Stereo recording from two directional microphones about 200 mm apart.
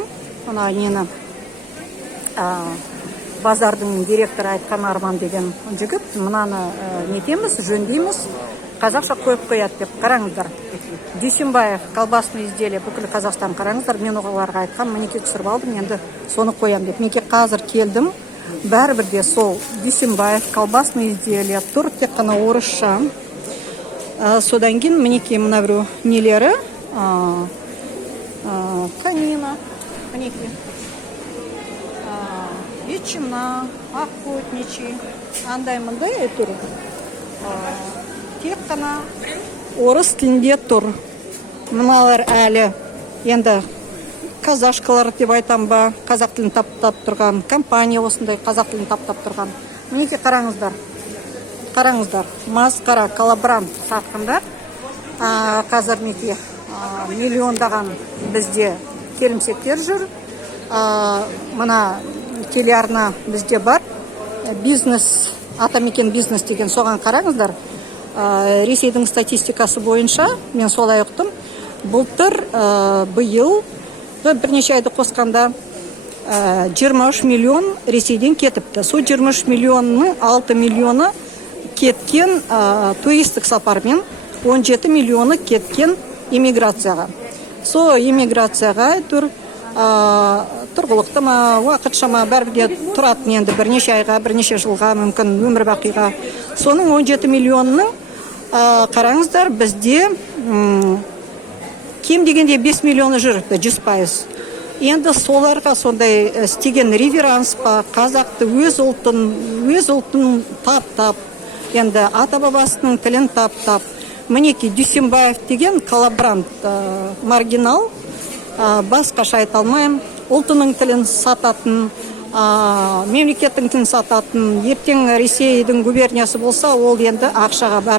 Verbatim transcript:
Ана нені базардың директоры айтқан Арман деген жігіт, мынаны нетеміз, жөндейміз, қазақша қойып қояды деп. Қараңыздар, Дүйсенбаев колбасный изделие бүкіл Қазақстан, қараңыздар, мен оғаларға айтқан, мінеке түсіріп алдым, енді соны қоям деп. Менке қазір келдім, бәрібір де сол Дүйсенбаев колбасный изделие тұр, тек қана орысша. Содан кейін мінеке мына біреу нелері, конина, мінеке. Ветчина, охотничий, андай-мындай тұр. Тек қана орыс тілінде тұр. Мыналар әлі енді казашкалар деп айтам ба, қазақ тілін таптап тұрған, компания осындай қазақ тілін таптап тұрған. Мінеке қараңыздар, қараңыздар, масқара, коллаборант сатқандар. Қазір неке миллиондаған бізде келімсектер жүр. Мына телеарна бізде бар, бизнес, Атамекен бизнес деген, соған қараңыздар. Ресейдің статистикасы бойынша, мен солай ұқтым, былтыр биыл бірнеше айды қосқанда жиырма үш миллион Ресейден кетіпті. Сол жиырма үш миллионның алты миллионы кеткен туристік сапармен, он жеті миллионы кеткен иммиграцияға. Сол иммиграцияға түр тұрғылықты ма, уақытша ма, бәрбірге тұратын енді бірнеше айға, бірнеше жылға, мүмкін өмір бақиға. Соның он жеті миллионның қараңыздар, бізде кем дегенде бес миллионы жүр, жүз пайыз. Енді соларға сондай істеген реверанс па, қазақты өз ұлтын, өз ұлтын таптап, енді ата-бабасының тілін таптап. Мінеке Дүйсенбаев деген коллаборант, маргинал, басқаша айта алмайым, ұлтының тілін сататын, мемлекеттің тілін сататын, ертең Ресейдің губерниясы болса, ол енді ақшаға бар.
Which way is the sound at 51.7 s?
20° right (ahead or behind).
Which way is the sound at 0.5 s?
20° right (ahead or behind).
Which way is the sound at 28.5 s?
30° right (ahead or behind).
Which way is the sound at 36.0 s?
30° right (ahead or behind).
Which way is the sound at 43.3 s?
35° right (ahead or behind).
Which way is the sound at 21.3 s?
10° right (ahead or behind).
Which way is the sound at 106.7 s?
35° right (ahead or behind).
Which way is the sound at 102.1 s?
35° right (ahead or behind).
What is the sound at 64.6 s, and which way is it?
A woman's voice, 20° right (ahead or behind).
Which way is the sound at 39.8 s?
35° right (ahead or behind).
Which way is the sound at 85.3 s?
30° right (ahead or behind).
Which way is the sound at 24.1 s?
35° right (ahead or behind).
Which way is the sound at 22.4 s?
30° right (ahead or behind).